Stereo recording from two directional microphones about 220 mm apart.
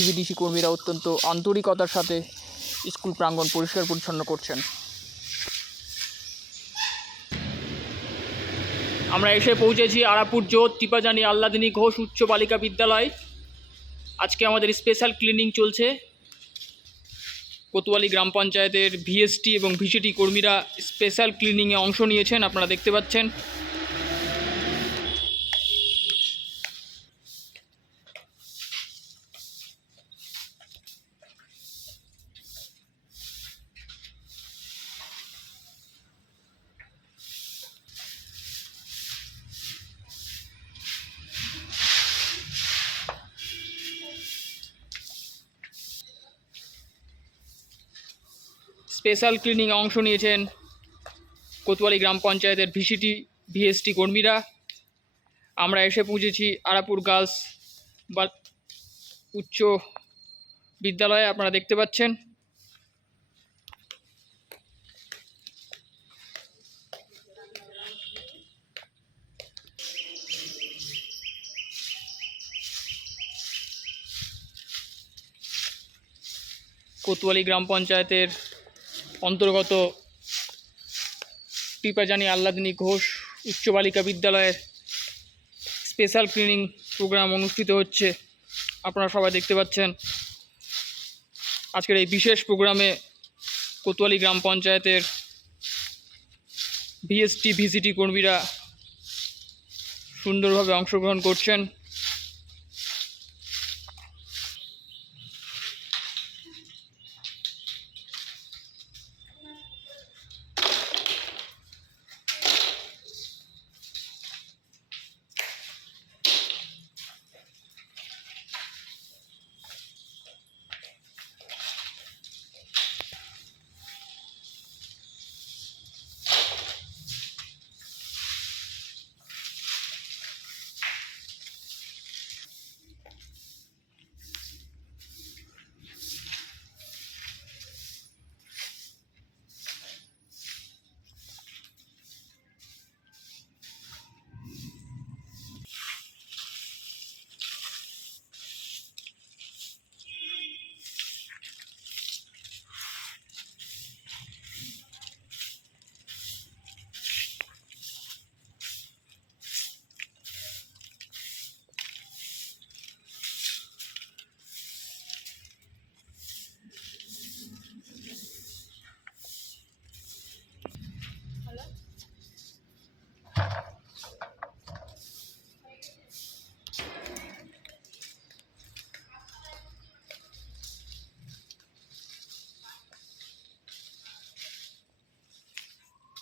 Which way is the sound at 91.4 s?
5° left (ahead or behind).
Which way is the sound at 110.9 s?
20° left (ahead or behind).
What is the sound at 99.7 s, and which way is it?
Speech, 5° left (ahead or behind).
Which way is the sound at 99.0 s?
Centre (ahead or behind).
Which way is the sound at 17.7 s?
5° left (ahead or behind).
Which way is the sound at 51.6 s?
5° left (ahead or behind).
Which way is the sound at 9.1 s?
10° left (ahead or behind).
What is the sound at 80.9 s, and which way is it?
Music, centre (ahead or behind).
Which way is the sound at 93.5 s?
5° left (ahead or behind).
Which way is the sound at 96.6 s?
5° left (ahead or behind).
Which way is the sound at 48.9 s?
5° left (ahead or behind).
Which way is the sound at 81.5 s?
Centre (ahead or behind).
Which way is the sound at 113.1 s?
15° left (ahead or behind).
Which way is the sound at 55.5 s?
5° left (ahead or behind).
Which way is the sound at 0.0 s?
Centre (ahead or behind).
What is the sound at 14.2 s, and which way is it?
A man's voice, 5° left (ahead or behind).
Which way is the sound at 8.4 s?
45° right (ahead or behind).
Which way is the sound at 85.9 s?
10° left (ahead or behind).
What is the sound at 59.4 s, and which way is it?
A man's voice, 5° left (ahead or behind).